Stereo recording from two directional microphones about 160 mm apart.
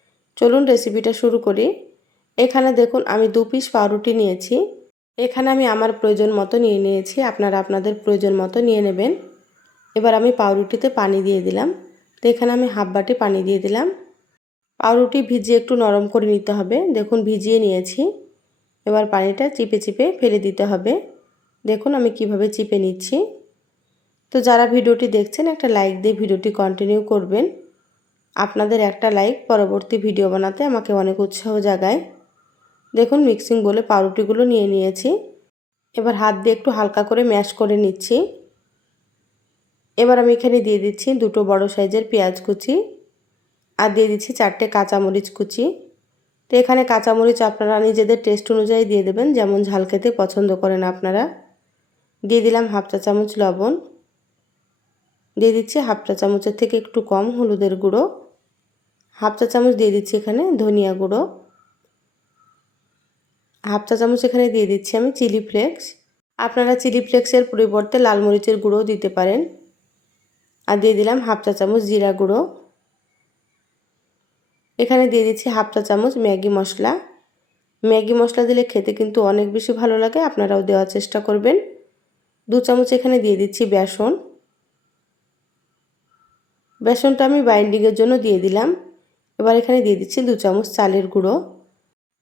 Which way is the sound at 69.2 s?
20° left (ahead or behind).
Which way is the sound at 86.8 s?
20° left (ahead or behind).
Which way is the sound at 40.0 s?
20° left (ahead or behind).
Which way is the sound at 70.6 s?
20° left (ahead or behind).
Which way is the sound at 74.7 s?
20° left (ahead or behind).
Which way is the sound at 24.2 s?
20° left (ahead or behind).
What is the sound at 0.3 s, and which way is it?
Speech, 20° left (ahead or behind).